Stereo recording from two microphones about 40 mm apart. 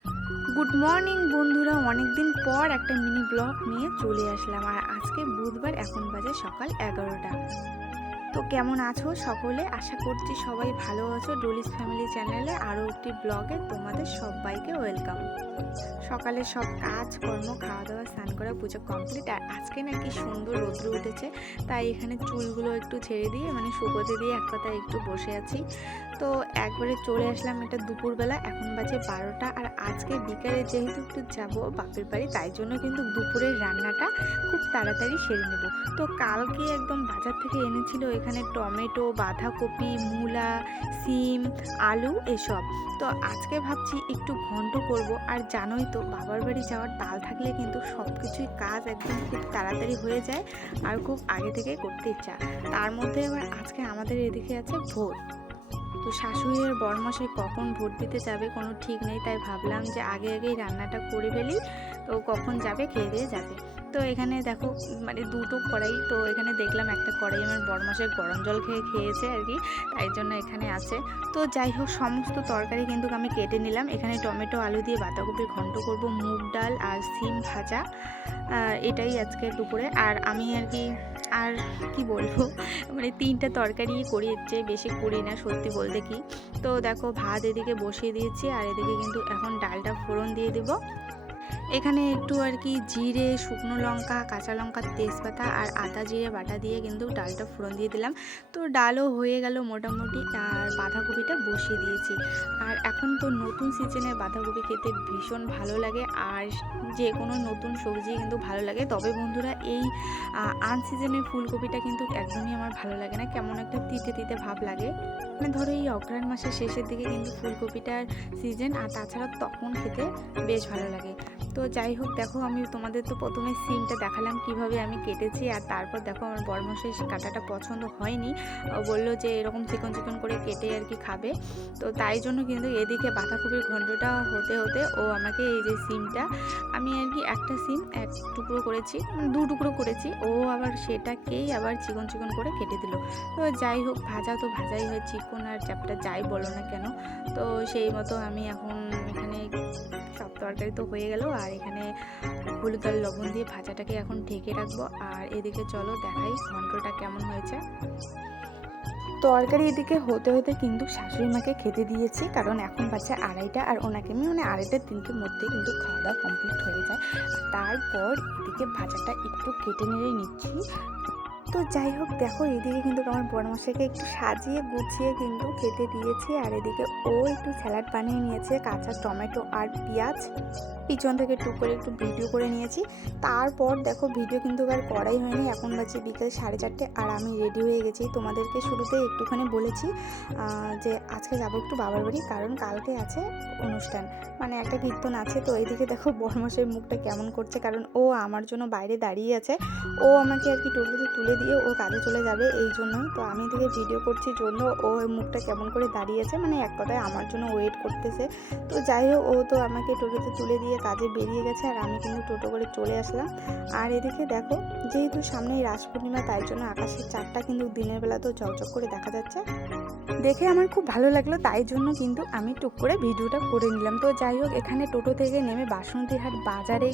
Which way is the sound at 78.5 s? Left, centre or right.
Right.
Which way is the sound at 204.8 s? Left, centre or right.
Right.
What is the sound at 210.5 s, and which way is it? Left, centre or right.
Music, right.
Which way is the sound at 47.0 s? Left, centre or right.
Right.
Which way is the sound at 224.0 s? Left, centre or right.
Right.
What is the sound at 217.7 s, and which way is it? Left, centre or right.
Music, right.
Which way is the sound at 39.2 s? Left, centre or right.
Right.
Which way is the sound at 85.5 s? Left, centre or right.
Centre.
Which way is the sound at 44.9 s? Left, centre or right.
Centre.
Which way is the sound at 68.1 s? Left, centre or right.
Centre.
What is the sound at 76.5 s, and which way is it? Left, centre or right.
Speech, right.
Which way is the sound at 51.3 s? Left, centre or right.
Right.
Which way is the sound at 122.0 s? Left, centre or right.
Centre.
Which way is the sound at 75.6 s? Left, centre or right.
Centre.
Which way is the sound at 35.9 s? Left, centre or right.
Right.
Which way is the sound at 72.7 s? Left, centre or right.
Right.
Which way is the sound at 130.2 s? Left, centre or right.
Centre.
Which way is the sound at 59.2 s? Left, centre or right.
Centre.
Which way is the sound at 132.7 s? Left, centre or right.
Centre.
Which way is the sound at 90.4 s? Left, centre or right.
Right.